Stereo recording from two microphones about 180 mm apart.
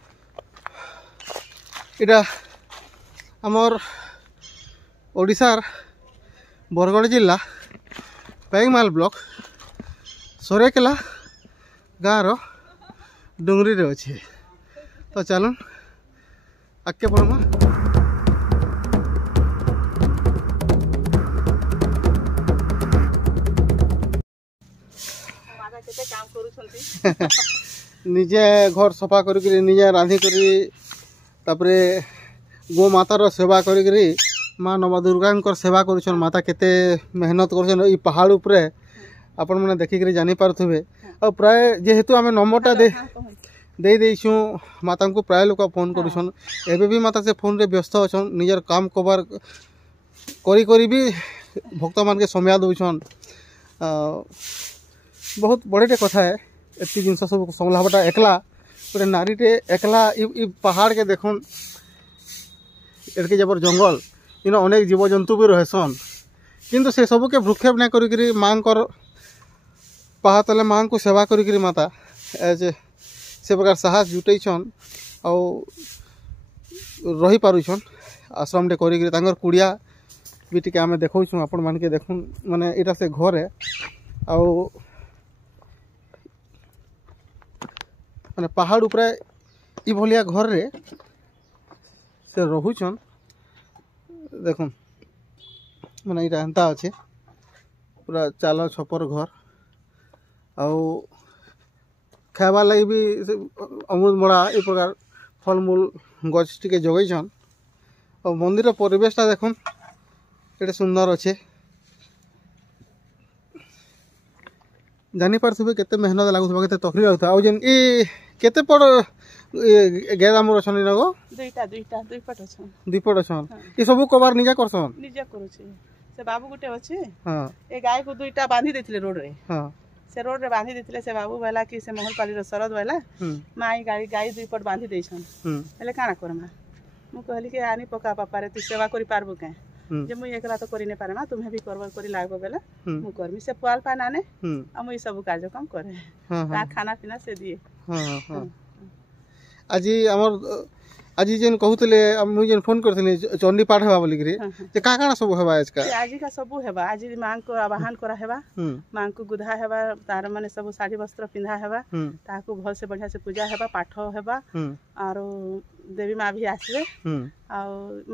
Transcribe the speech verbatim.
এটা আমার ওড়িশার বরগড় जिला पैंगमाल ब्लॉक सोरेकेला गाँव डुंगरी रे अच्छे। तो चलन आगे पड़मा। निजे घर सफा करी निजे रांधि करी तापरे गो मातार सेवा करी माँ नवा दुर्गा सेवा कर माता केते मेहनत कर पहाड़ उपरे आपण मैंने देखिक जानी पारे। और प्राय जेहेतु आम नंबरटा दे दे देछुं माता को प्राय लोक फोन करुछन एबे भी माता से फोन रे व्यस्त अछन निजर काम कवर करी करी भी भक्त मान के समय दउछन। बहुत बड़े कथा है एति जिनस सब संभावटा एकला गोटे नारीटे एकला इ पहाड़ के देखुन एड़के जबर जंगल इन अनेक जीव जंतु भी रहेसन किंतु से सब के भ्रूक्षेप नहीं करी माँ पहाड़ तले माँ को सेवा करी माता एज से प्रकार साहस जुटैछन और रही पारुछन आश्रम टे करी कुड़िया भी टी आम देखु आपण मान के देखुन माने इटा से घर है आउ माने पहाड़ उपरे इ भलिया घर रे से रहुछन देखुन माने इटा एंता अच्छे पूरा चाल छपर घर आउ खाइबार लगी भी अमृत मड़ा ये प्रकार फलमूल गछ टिके जगैछन और मंदिर परिवेशटा देखुन केते सुंदर अच्छे। जानी पार्थे केते मेहनत लागुथबा केते तकलीफ लागुथा आ जेन ई केते पड़ गेदा मोर छन नगो दुईटा दुईटा दुई पट छन दुई पट छन ई सब कबार निजा करछन निजा करूछे से बाबू गुटे अछि हां ए गाय को दुईटा बांधी देथिले रोड रे हां से रोड रे बांधी देथिले से बाबू वाला कि से महलपाली रो शरद वाला माई गाय गाय दुई पट बांधी देछन हेले काना करमा मु कहली के आनी पका पापा रे तू सेवा करि पारबो के जे मु एकला तो करि ने पारे ना तुम्हे भी करबो करि लागबो बेला मु करमी से पाल पाना ने आ मु ई सब कार्यक्रम करे का खाना पीना से दिए हां हां আজি আমার আজি जेन कहउतले मु जेन फोन करथनी चंडी पाठ हेबा बोली रे जे का काना सब हेबा आज का आज का सब हेबा आज मां को आवाहन करा हेबा मां को गुधा हेबा तार माने सब साड़ी वस्त्र पिंधा हेबा ताको भल से बढ़िया से पूजा हेबा पाठ हेबा और देवी मां भी आसले आ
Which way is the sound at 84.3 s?
10° left (ahead or behind).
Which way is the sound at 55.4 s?
10° left (ahead or behind).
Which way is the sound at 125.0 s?
5° right (ahead or behind).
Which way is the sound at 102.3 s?
15° left (ahead or behind).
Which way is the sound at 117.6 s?
Centre (ahead or behind).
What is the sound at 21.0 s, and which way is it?
Music, centre (ahead or behind).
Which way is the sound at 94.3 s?
5° left (ahead or behind).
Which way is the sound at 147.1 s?
10° left (ahead or behind).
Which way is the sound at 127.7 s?
5° right (ahead or behind).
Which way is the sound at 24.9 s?
Centre (ahead or behind).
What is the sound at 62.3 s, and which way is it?
Train, 65° left (ahead or behind).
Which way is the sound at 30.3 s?
5° left (ahead or behind).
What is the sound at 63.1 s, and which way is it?
Speech, 5° left (ahead or behind).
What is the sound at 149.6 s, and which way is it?
Speech, centre (ahead or behind).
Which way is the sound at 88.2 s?
5° left (ahead or behind).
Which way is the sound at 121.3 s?
5° right (ahead or behind).